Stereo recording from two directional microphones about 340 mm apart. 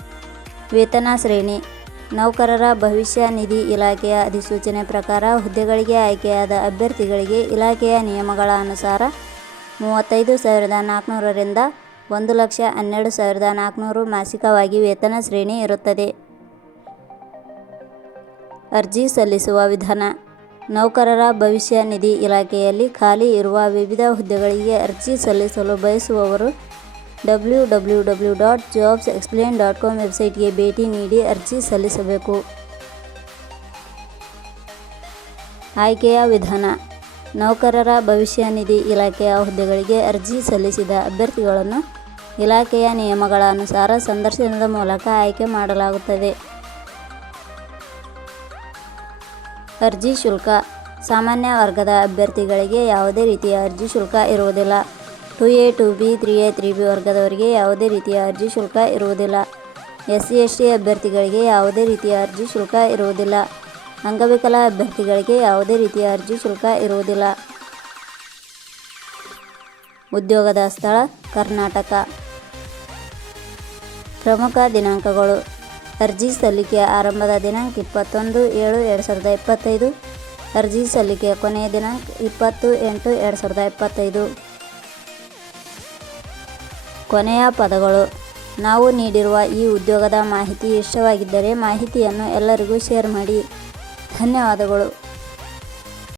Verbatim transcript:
ವೇತನ ಶ್ರೇಣಿ. ನೌಕರರ ಭವಿಷ್ಯ ನಿಧಿ ಇಲಾಖೆಯ ಅಧಿಸೂಚನೆ ಪ್ರಕಾರ ಹುದ್ದೆಗಳಿಗೆ ಆಯ್ಕೆಯಾದ ಅಭ್ಯರ್ಥಿಗಳಿಗೆ ಇಲಾಖೆಯ ನಿಯಮಗಳ ಅನುಸಾರ ಮೂವತ್ತೈದು ಸಾವಿರದ ನಾಲ್ಕುನೂರರಿಂದ ಒಂದು ಲಕ್ಷ ಹನ್ನೆರಡು ಸಾವಿರದ ನಾಲ್ಕುನೂರು ಮಾಸಿಕವಾಗಿ ವೇತನ ಶ್ರೇಣಿ ಇರುತ್ತದೆ. ಅರ್ಜಿ ಸಲ್ಲಿಸುವ ವಿಧಾನ. ನೌಕರರ ಭವಿಷ್ಯ ನಿಧಿ ಇಲಾಖೆಯಲ್ಲಿ ಖಾಲಿ ಇರುವ ವಿವಿಧ ಹುದ್ದೆಗಳಿಗೆ ಅರ್ಜಿ ಸಲ್ಲಿಸಲು ಬಯಸುವವರು W W W dot jobs explain dot com ವೆಬ್ಸೈಟ್ಗೆ ಭೇಟಿ ನೀಡಿ ಅರ್ಜಿ ಸಲ್ಲಿಸಬೇಕು. ಆಯ್ಕೆಯ ವಿಧಾನ. ನೌಕರರ ಭವಿಷ್ಯ ನಿಧಿ ಇಲಾಖೆಯ ಹುದ್ದೆಗಳಿಗೆ ಅರ್ಜಿ ಸಲ್ಲಿಸಿದ ಅಭ್ಯರ್ಥಿಗಳನ್ನು ಇಲಾಖೆಯ ನಿಯಮಗಳ ಅನುಸಾರ ಸಂದರ್ಶನದ ಮೂಲಕ ಆಯ್ಕೆ ಮಾಡಲಾಗುತ್ತದೆ. ಅರ್ಜಿ ಶುಲ್ಕ. ಸಾಮಾನ್ಯ ವರ್ಗದ ಅಭ್ಯರ್ಥಿಗಳಿಗೆ ಯಾವುದೇ ರೀತಿಯ ಅರ್ಜಿ ಶುಲ್ಕ ಇರುವುದಿಲ್ಲ. To A to B three A three B ವರ್ಗದವರಿಗೆ ಯಾವುದೇ ರೀತಿಯ ಅರ್ಜಿ ಶುಲ್ಕ ಇರುವುದಿಲ್ಲ. ಎಸ್ ಸಿ ಎಸ್ ಟಿ ಅಭ್ಯರ್ಥಿಗಳಿಗೆ ಯಾವುದೇ ರೀತಿಯ ಅರ್ಜಿ ಶುಲ್ಕ ಇರುವುದಿಲ್ಲ. ಅಂಗವಿಕಲ ಅಭ್ಯರ್ಥಿಗಳಿಗೆ ಯಾವುದೇ ರೀತಿಯ ಅರ್ಜಿ ಶುಲ್ಕ ಇರುವುದಿಲ್ಲ. ಉದ್ಯೋಗದ ಸ್ಥಳ ಕರ್ನಾಟಕ. ಪ್ರಮುಖ ದಿನಾಂಕಗಳು. ಅರ್ಜಿ ಸಲ್ಲಿಕೆಯ ಆರಂಭದ ದಿನಾಂಕ ಇಪ್ಪತ್ತೊಂದು ಏಳು ಎರಡು ಸಾವಿರದ ಇಪ್ಪತ್ತೈದು. ಅರ್ಜಿ ಸಲ್ಲಿಕೆಯ ಕೊನೆಯ ದಿನಾಂಕ ಇಪ್ಪತ್ತು ಎಂಟು ಎರಡು ಸಾವಿರದ ಇಪ್ಪತ್ತೈದು. ಕೊನೆಯ ಪದಗಳು. ನಾವು ನೀಡಿರುವ ಈ ಉದ್ಯೋಗದ ಮಾಹಿತಿ ಇಷ್ಟವಾಗಿದ್ದರೆ ಮಾಹಿತಿಯನ್ನು ಎಲ್ಲರಿಗೂ ಶೇರ್ ಮಾಡಿ. ಧನ್ಯವಾದಗಳು.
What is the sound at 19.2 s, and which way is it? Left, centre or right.
Speech, centre.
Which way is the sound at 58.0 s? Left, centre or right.
Centre.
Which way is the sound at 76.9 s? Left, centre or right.
Centre.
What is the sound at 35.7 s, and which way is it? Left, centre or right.
Speech, centre.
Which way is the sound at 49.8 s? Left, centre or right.
Centre.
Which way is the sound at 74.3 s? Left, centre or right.
Centre.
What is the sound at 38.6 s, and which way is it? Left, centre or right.
A woman's voice, centre.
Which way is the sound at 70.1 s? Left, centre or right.
Centre.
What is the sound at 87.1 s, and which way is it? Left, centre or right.
Speech, centre.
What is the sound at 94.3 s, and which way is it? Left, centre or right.
Speech, centre.